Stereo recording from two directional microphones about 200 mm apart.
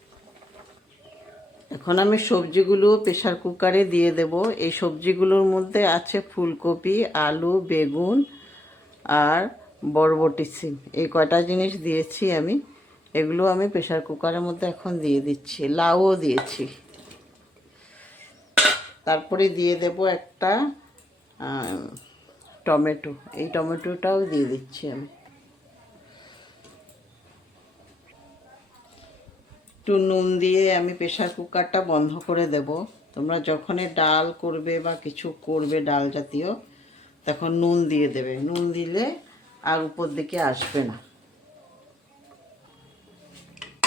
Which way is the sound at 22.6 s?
10° left (ahead or behind).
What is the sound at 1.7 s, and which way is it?
Speech, 15° left (ahead or behind).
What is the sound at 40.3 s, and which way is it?
Speech, 10° right (ahead or behind).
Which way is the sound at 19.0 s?
15° left (ahead or behind).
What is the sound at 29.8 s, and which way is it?
Speech, 35° left (ahead or behind).